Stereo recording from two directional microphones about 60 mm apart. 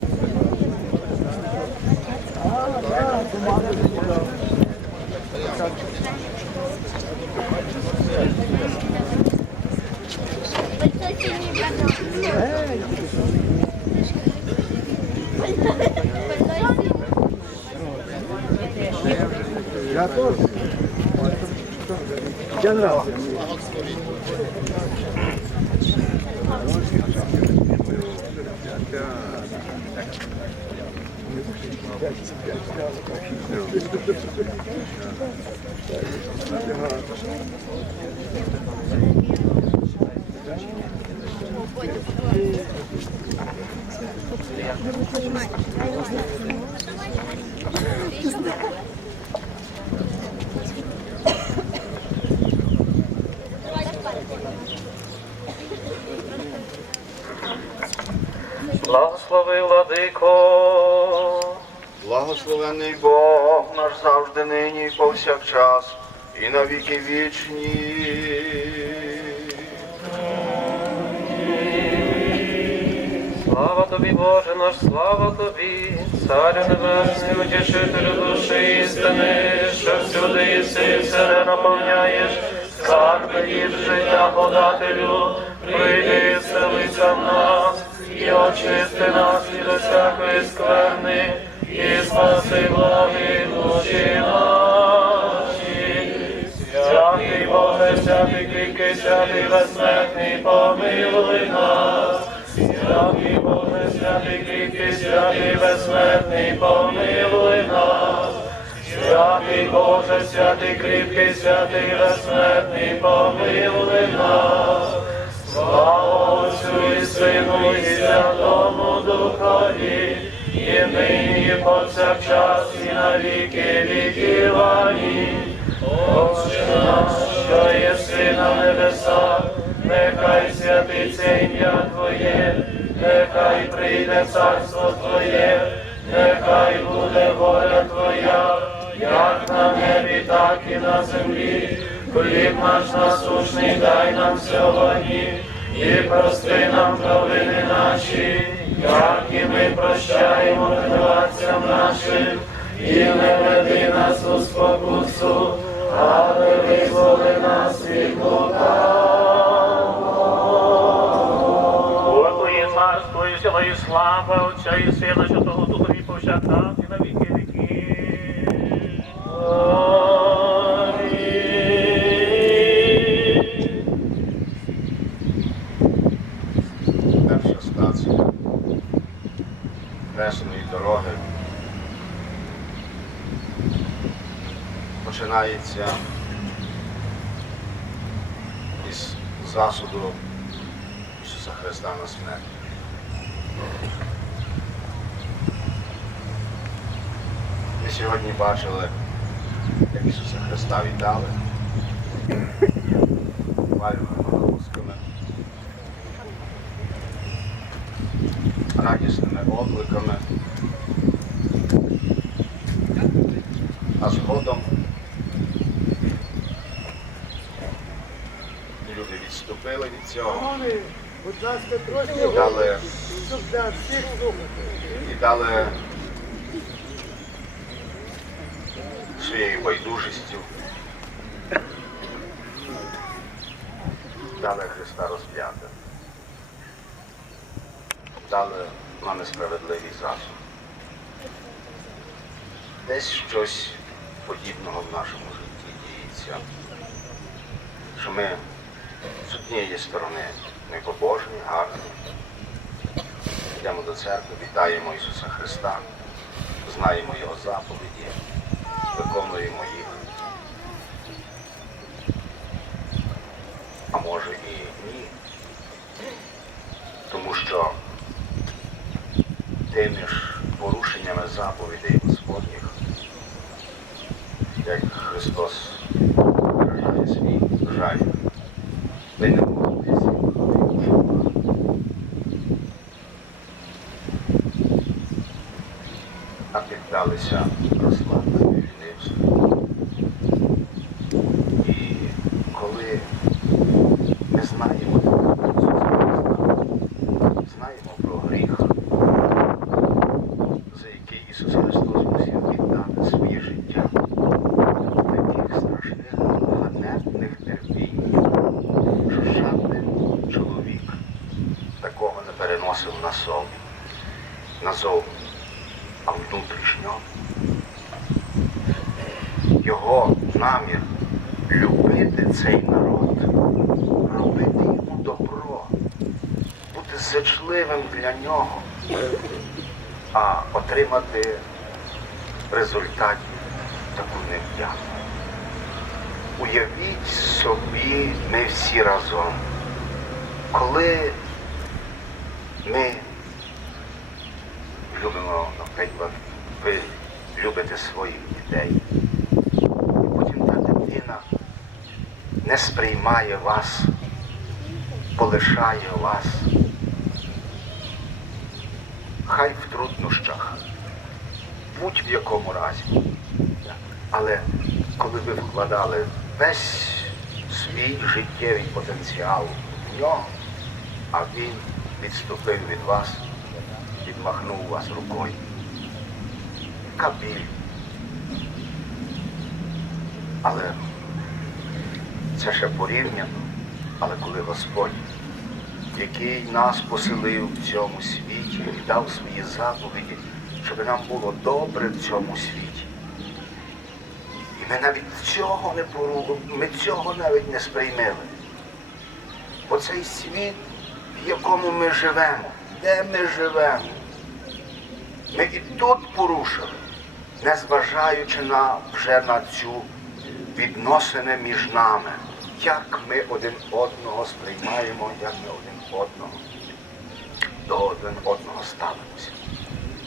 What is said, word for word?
Я тоже. Я нравится. Благослови, Владико, благословений Бог наш завжди, нині і повсякчас, і на віки вічні. Слава тобі, Боже наш, слава тобі, Царю Небесний, утішителю душі істини, що всюди єси, все наповняєш, скарби дів життя подателю, прийди, селися в нас, і очисти нас від усякої скверни, і спаси благи душі наші. Святий Боже, святий кріпкий, святий безсмертний, помилуй нас. Святий Боже, святий кріпкий, святий безсмертний, помилуй нас. Святий Боже, святий кріпкий, святий безсмертний, помилуй нас. Слава Отцю і Сину і Святому Духові, і нині, і повсякчас, і на віки віків. Амінь. Отче наш, що єси на небесах, нехай святиться ім'я Твоє, нехай прийде царство Твоє, нехай буде воля Твоя, як на небі, так і на землі. Хліб наш насущний дай нам сьогодні, і прости нам провини наші, як і ми прощаємо винуватцям нашим, і не веди нас у спокусу, але визволи нас від лукавого. Твоє царство і сила і слава Отця і Сина, Святого Духа і повсякчас і на віки віків. Перша стація Хресної дороги починається із засуду Ісуса Христа на смерть. Ми сьогодні бачили, як Ісуса Христа вітали пальмами галузками, радісними окликами, а згодом люди відступили від цього і дали, і дали своєю байдужістю дали Христа розп'яти, дали на несправедливий засуд. Десь щось подібного в нашому житті діється, що ми з однієї сторони непобожні, гарні, йдемо до церкви, вітаємо Ісуса Христа, знаємо Його заповіді, виконуємо їх. А може і ні. Тому що тими ж порушеннями заповідей Господніх, як Христос виражає свій жаль, ви не молитесь. А піддалися розслабленню і лінивству. І коли ми знаємо про Ісуса Христа, знаємо про гріх, за який Ісус Христос мусив віддати своє життя, таких страшних, ганебних терпінь, що жоден чоловік такого не переносив на сон, назовні, а внутрішньо. Його намір любити цей народ, робити йому добро, бути зичливим для нього, а отримати в результаті таку невдяку. Уявіть собі, ми всі разом, коли ми любимо, наприклад, ви любите своїх дітей, і потім та дитина не сприймає вас, полишає вас, хай в труднощах, будь в якому разі, але коли ви вкладали весь свій життєвий потенціал в нього, а він відступив від вас, відмахнув вас рукою. Яка біль. Але це ще порівняно, але коли Господь, який нас поселив в цьому світі і дав свої заповіді, щоб нам було добре в цьому світі. І ми навіть цього не пору... ми цього навіть не сприймели. Бо цей світ, в якому ми живемо, де ми живемо, ми і тут порушили, незважаючи на, вже на цю відносини між нами, як ми один одного сприймаємо, як ми один одного до один одного ставимося.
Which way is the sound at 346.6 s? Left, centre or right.
Left.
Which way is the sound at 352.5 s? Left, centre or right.
Left.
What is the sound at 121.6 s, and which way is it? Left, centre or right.
Mantra, left.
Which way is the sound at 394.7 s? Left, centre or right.
Left.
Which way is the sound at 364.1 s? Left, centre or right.
Left.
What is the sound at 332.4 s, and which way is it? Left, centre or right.
Speech, left.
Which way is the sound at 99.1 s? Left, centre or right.
Left.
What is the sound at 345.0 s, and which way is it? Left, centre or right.
Vehicle, left.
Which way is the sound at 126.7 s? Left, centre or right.
Centre.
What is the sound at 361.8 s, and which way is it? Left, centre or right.
Speech, left.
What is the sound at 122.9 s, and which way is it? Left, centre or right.
Mantra, centre.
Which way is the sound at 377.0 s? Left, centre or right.
Left.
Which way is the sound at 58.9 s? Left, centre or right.
Left.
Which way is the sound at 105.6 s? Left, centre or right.
Centre.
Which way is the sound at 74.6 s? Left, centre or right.
Left.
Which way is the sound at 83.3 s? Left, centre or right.
Centre.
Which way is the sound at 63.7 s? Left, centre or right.
Left.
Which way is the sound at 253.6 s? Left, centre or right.
Left.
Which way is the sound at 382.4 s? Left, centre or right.
Left.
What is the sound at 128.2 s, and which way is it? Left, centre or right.
Mantra, centre.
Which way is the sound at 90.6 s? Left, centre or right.
Right.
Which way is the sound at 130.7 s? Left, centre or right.
Centre.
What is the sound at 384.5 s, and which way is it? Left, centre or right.
Speech, left.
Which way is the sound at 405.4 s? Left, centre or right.
Left.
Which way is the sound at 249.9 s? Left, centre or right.
Left.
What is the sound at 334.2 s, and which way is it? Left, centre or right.
Speech, left.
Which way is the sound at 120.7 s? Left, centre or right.
Left.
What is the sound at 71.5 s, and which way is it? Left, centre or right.
Choir, left.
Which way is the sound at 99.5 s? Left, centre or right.
Centre.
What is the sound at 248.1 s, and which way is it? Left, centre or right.
Speech, left.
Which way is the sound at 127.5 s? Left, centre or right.
Left.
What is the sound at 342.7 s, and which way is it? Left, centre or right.
Speech, left.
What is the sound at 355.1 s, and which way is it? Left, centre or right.
A man's voice, left.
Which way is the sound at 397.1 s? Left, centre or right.
Left.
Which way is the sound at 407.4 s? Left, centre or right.
Left.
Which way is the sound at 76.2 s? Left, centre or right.
Left.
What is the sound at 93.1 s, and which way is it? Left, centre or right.
Mantra, right.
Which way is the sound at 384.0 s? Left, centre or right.
Left.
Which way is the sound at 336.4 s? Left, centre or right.
Left.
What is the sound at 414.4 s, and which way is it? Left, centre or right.
Speech, left.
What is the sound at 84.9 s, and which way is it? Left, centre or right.
Music, centre.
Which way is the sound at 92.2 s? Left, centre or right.
Right.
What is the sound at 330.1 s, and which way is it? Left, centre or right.
Speech, left.